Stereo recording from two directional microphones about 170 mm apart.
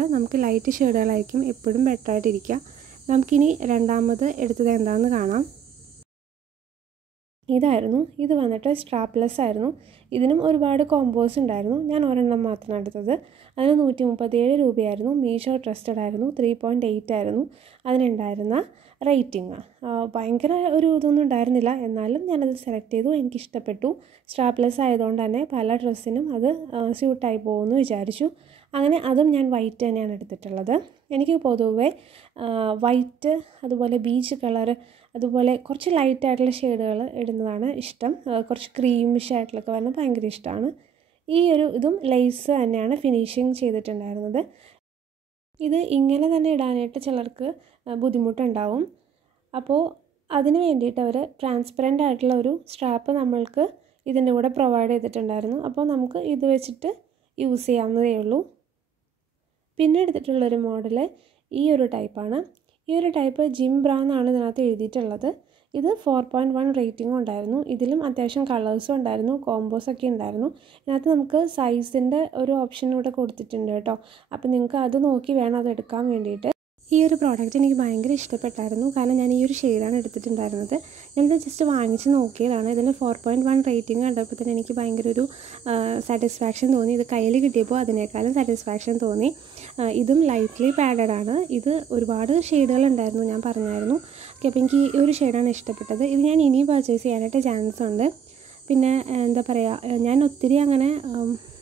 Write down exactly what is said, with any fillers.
നമുക്ക് ലൈറ്റ് ഷെയ്ഡുകളായിരിക്കും എപ്പോഴും ബെറ്റർ ആയിട്ടിരിക്കുക. നമുക്കിനി രണ്ടാമത് എടുത്തത് എന്താണെന്ന് കാണാം. ഇതായിരുന്നു. ഇത് വന്നിട്ട് സ്ട്രാപ്ലെസ് ആയിരുന്നു. ഇതിനും ഒരുപാട് കോമ്പോസ് ഉണ്ടായിരുന്നു. ഞാൻ ഒരെണ്ണം മാത്രമാണ് എടുത്തത്. അതിന് നൂറ്റി മുപ്പത്തിയേഴ് രൂപയായിരുന്നു. മീഷോ ട്രസ്റ്റഡ് ആയിരുന്നു. ത്രീ പോയിൻറ്റ് എയ്റ്റ് ആയിരുന്നു അതിനുണ്ടായിരുന്ന റേറ്റിംഗ്. ഭയങ്കര ഒരു ഇതൊന്നും ഉണ്ടായിരുന്നില്ല, എന്നാലും ഞാനത് സെലക്ട് ചെയ്തു. എനിക്കിഷ്ടപ്പെട്ടു. സ്ട്രാപ്ലെസ് ആയതുകൊണ്ട് തന്നെ പല ഡ്രസ്സിനും അത് സ്യൂട്ടായി പോകുമെന്ന് വിചാരിച്ചു. അങ്ങനെ അതും ഞാൻ വൈറ്റ് തന്നെയാണ് എടുത്തിട്ടുള്ളത്. എനിക്ക് പൊതുവേ വൈറ്റ്, അതുപോലെ ബീച്ച് കളർ, അതുപോലെ കുറച്ച് ലൈറ്റായിട്ടുള്ള ഷെയ്ഡുകൾ ഇടുന്നതാണ് ഇഷ്ടം. കുറച്ച് ക്രീമിഷ് ആയിട്ടുള്ളൊക്കെ വരുന്നത് ഭയങ്കര ഇഷ്ടമാണ്. ഈ ഒരു ഇതും ലേസ് തന്നെയാണ് ഫിനിഷിങ് ചെയ്തിട്ടുണ്ടായിരുന്നത്. ഇത് ഇങ്ങനെ തന്നെ ഇടാനായിട്ട് ചിലർക്ക് ബുദ്ധിമുട്ടുണ്ടാവും. അപ്പോൾ അതിന് വേണ്ടിയിട്ട് അവർ ട്രാൻസ്പെറൻ്റ് ആയിട്ടുള്ള ഒരു സ്ട്രാപ്പ് നമ്മൾക്ക് ഇതിൻ്റെ കൂടെ പ്രൊവൈഡ് ചെയ്തിട്ടുണ്ടായിരുന്നു. അപ്പോൾ നമുക്ക് ഇത് വെച്ചിട്ട് യൂസ് ചെയ്യാവുന്നതേ ഉള്ളൂ. പിന്നെ എടുത്തിട്ടുള്ളൊരു മോഡൽ ഈ ഒരു ടൈപ്പാണ്. ഈ ഒരു ടൈപ്പ് ജിം ബ്രാ എന്നാണ് ഇതിനകത്ത് എഴുതിയിട്ടുള്ളത്. ഇത് ഫോർ പോയിൻറ്റ് വൺ റേറ്റിംഗും ഉണ്ടായിരുന്നു. ഇതിലും അത്യാവശ്യം കളേഴ്സും ഉണ്ടായിരുന്നു, കോമ്പോസൊക്കെ ഉണ്ടായിരുന്നു. ഇതിനകത്ത് നമുക്ക് സൈസിൻ്റെ ഒരു ഓപ്ഷൻ കൂടെ കൊടുത്തിട്ടുണ്ട് കേട്ടോ. അപ്പോൾ നിങ്ങൾക്ക് അത് നോക്കി വേണം അത് എടുക്കാൻ വേണ്ടിയിട്ട്. ഈ ഒരു പ്രോഡക്റ്റ് എനിക്ക് ഭയങ്കര ഇഷ്ടപ്പെട്ടായിരുന്നു. കാരണം ഞാൻ ഈ ഒരു ഷെയ്ഡാണ് എടുത്തിട്ടുണ്ടായിരുന്നത്. ഞാനിത് ജസ്റ്റ് വാങ്ങിച്ച് നോക്കിയതാണ്. ഇതിന് ഫോർ പോയിൻറ്റ് വൺ റേറ്റിംഗ് കണ്ടപ്പോൾ തന്നെ എനിക്ക് ഭയങ്കര ഒരു സാറ്റിസ്ഫാക്ഷൻ തോന്നി. ഇത് കയ്യിൽ കിട്ടിയപ്പോൾ അതിനേക്കാളും സാറ്റിസ്ഫാക്ഷൻ തോന്നി. ഇതും ലൈറ്റ്ലി പാഡഡ് ആണ്. ഇത് ഒരുപാട് ഷെയ്ഡുകൾ ഉണ്ടായിരുന്നു, ഞാൻ പറഞ്ഞായിരുന്നു. ഓക്കെ, അപ്പോൾ എനിക്ക് ഈ ഒരു ഷെയ്ഡാണ് ഇഷ്ടപ്പെട്ടത്. ഇത് ഞാൻ ഇനിയും പർച്ചേസ് ചെയ്യാനായിട്ട് ചാൻസ് ഉണ്ട്. പിന്നെ എന്താ പറയുക, ഞാൻ ഒത്തിരി അങ്ങനെ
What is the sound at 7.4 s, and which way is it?
A woman's voice, 35° right (ahead or behind).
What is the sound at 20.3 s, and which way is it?
A woman's voice, 35° right (ahead or behind).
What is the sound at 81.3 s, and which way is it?
Speech, 40° right (ahead or behind).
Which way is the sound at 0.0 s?
50° right (ahead or behind).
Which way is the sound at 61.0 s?
35° right (ahead or behind).